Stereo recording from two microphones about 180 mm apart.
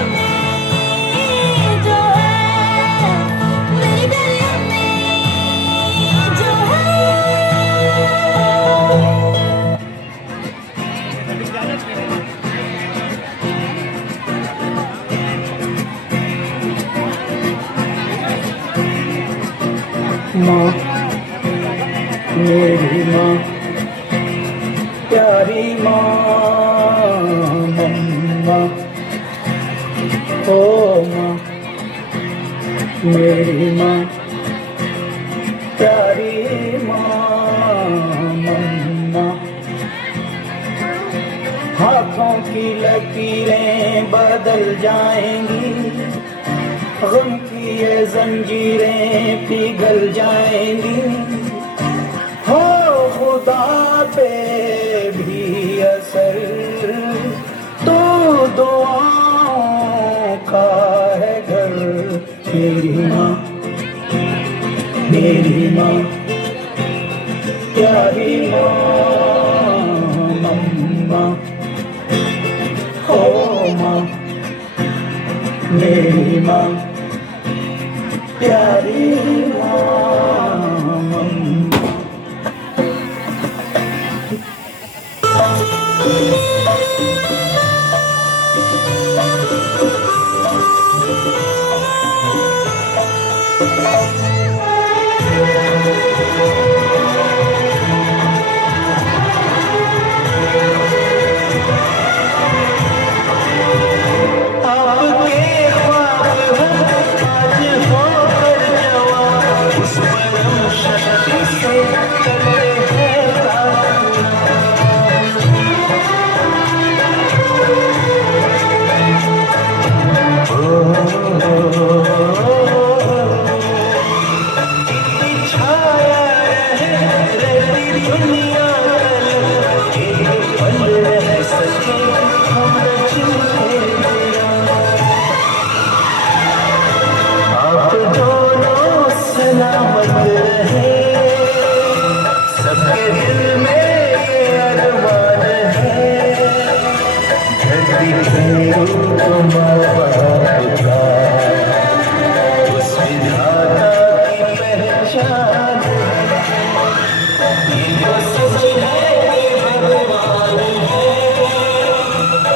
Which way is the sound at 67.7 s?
45° left (ahead or behind).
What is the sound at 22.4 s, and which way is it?
Music, 50° left (ahead or behind).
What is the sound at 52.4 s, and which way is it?
Music, 50° left (ahead or behind).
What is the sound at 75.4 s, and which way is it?
Music, 40° left (ahead or behind).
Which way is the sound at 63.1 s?
45° left (ahead or behind).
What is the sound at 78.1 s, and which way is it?
Music, 40° left (ahead or behind).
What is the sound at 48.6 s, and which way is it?
Music, 50° left (ahead or behind).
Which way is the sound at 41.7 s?
45° left (ahead or behind).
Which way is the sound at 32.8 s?
50° left (ahead or behind).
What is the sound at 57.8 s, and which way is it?
Music, 45° left (ahead or behind).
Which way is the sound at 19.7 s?
50° left (ahead or behind).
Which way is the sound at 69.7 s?
45° left (ahead or behind).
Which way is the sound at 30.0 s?
50° left (ahead or behind).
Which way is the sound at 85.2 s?
40° left (ahead or behind).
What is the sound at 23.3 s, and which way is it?
Music, 50° left (ahead or behind).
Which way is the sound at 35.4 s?
50° left (ahead or behind).